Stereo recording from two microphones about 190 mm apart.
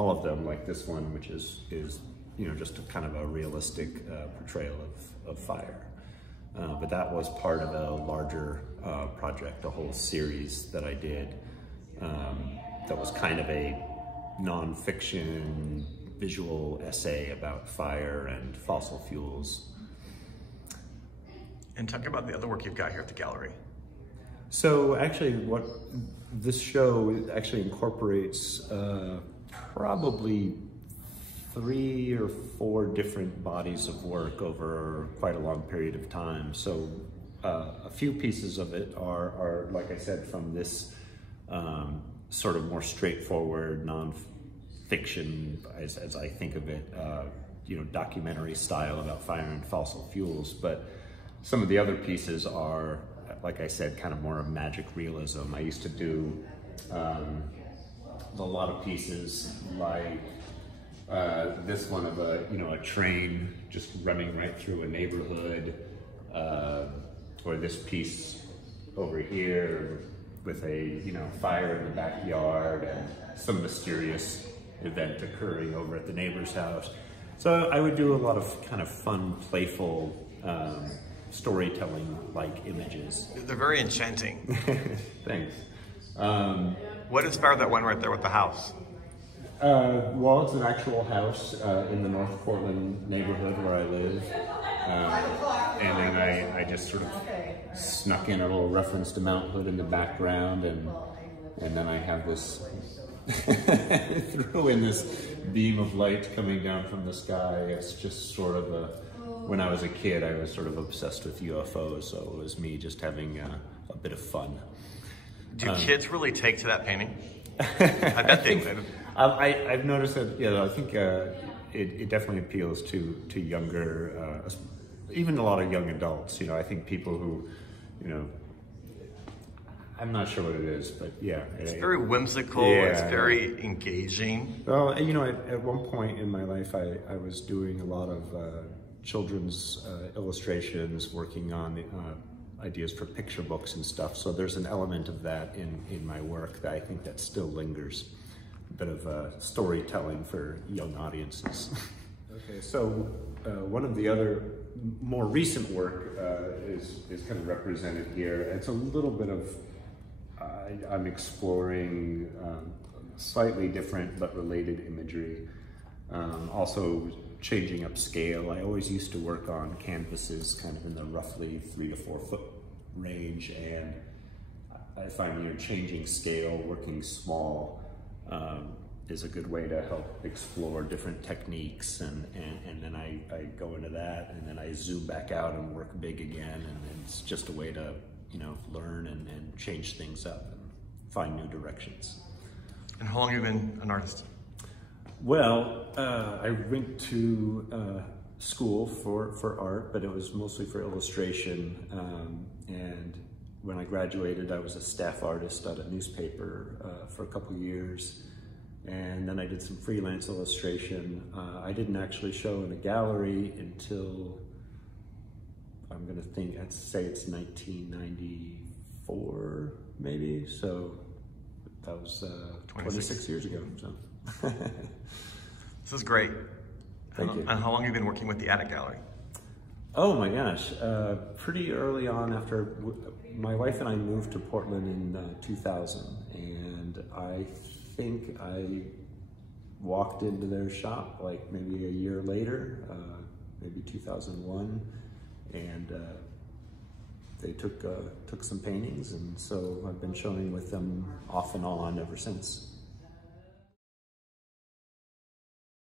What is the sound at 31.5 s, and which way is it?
Speech, centre (ahead or behind).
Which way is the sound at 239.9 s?
15° left (ahead or behind).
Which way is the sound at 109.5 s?
10° right (ahead or behind).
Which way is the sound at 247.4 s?
15° left (ahead or behind).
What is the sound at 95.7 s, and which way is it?
A man's voice, 55° right (ahead or behind).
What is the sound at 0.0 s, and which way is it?
Speech, 5° right (ahead or behind).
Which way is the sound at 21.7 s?
10° left (ahead or behind).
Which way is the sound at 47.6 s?
5° right (ahead or behind).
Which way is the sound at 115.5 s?
10° left (ahead or behind).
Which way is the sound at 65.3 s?
35° right (ahead or behind).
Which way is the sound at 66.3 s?
30° right (ahead or behind).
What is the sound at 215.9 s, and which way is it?
A man's voice, 10° left (ahead or behind).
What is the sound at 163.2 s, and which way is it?
A man's voice, centre (ahead or behind).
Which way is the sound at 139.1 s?
Centre (ahead or behind).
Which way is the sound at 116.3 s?
10° left (ahead or behind).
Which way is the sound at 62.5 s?
40° right (ahead or behind).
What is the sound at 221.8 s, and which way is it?
A man's voice, 10° left (ahead or behind).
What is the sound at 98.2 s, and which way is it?
Speech, 30° right (ahead or behind).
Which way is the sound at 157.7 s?
Centre (ahead or behind).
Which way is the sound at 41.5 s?
10° right (ahead or behind).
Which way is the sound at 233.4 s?
10° left (ahead or behind).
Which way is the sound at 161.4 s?
10° right (ahead or behind).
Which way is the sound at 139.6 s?
Centre (ahead or behind).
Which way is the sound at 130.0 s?
15° right (ahead or behind).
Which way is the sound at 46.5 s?
5° right (ahead or behind).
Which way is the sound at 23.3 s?
10° left (ahead or behind).